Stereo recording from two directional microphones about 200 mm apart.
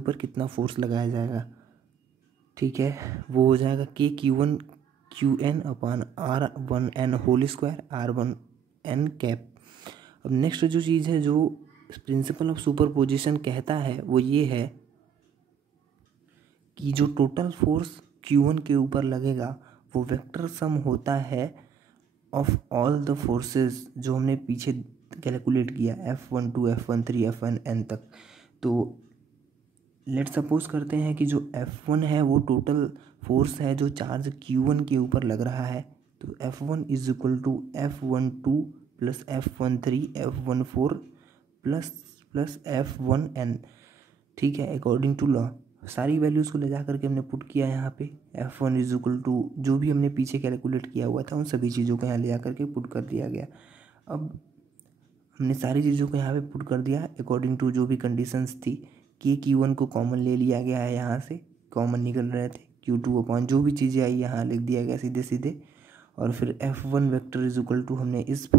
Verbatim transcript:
पर कितना फोर्स लगाया जाएगा, ठीक है, वो हो जाएगा के Q one Q N upon are one N whole square are one N cap. अब नेक्स्ट जो चीज़ है जो प्रिंसिपल ऑफ सुपरपोजिशन कहता है वो ये है कि जो टोटल फोर्स क्यू वन के ऊपर लगेगा वो वेक्टर सम होता है ऑफ ऑल द फोर्सेस जो हमने पीछे कैलकुलेट किया F one two F one three F one N तक। तो लेट सपोज करते हैं कि जो एफ वन है वो टोटल फोर्स है जो चार्ज क्यू वन के ऊपर लग रहा है, तो F one is equal to F one two plus F one three F one four plus plus F one N, ठीक है, अकॉर्डिंग टू लॉ। सारी वैल्यूज़ को ले जा करके हमने पुट किया यहाँ पे, F one is equal to जो भी हमने पीछे कैलकुलेट किया हुआ था उन सभी चीज़ों को यहाँ ले जा करके पुट कर दिया गया। अब हमने सारी चीज़ों को यहाँ पे पुट कर दिया अकॉर्डिंग टू जो भी कंडीशंस थी। के क्यू वन को कॉमन ले लिया गया है, यहाँ से कॉमन निकल रहे थे, क्यू टू अपॉन जो भी चीज़ें आई यहाँ लिख दिया गया सीधे सीधे, और फिर F one vector is equal to हमने इस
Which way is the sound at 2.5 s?
15° right (ahead or behind).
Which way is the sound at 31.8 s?
25° right (ahead or behind).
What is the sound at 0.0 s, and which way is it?
Speech, 25° right (ahead or behind).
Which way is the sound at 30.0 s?
10° right (ahead or behind).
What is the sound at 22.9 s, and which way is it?
Speech, 20° right (ahead or behind).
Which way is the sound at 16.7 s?
25° right (ahead or behind).